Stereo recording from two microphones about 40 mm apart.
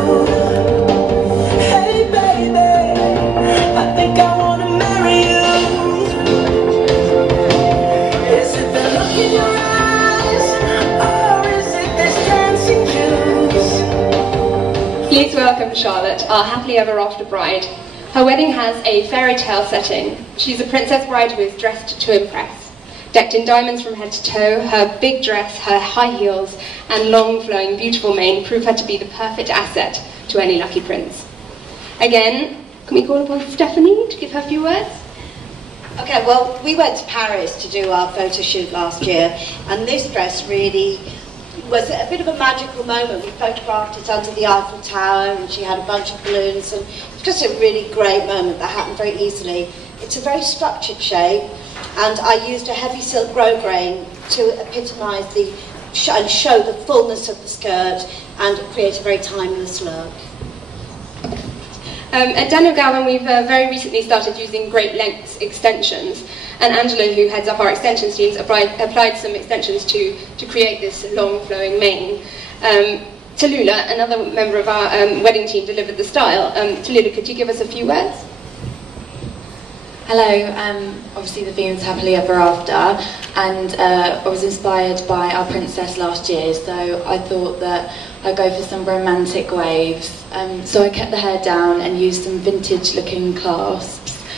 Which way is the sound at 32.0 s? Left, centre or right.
Centre.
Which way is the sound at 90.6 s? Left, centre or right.
Centre.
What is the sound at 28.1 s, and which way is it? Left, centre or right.
A woman's voice, right.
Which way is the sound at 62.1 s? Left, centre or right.
Centre.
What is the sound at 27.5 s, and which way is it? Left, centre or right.
A woman's voice, centre.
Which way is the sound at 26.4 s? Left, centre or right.
Right.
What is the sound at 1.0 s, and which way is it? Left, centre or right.
Music, left.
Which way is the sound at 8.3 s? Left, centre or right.
Right.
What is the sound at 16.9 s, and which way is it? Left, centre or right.
A woman's voice, centre.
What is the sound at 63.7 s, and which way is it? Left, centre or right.
A woman's voice, right.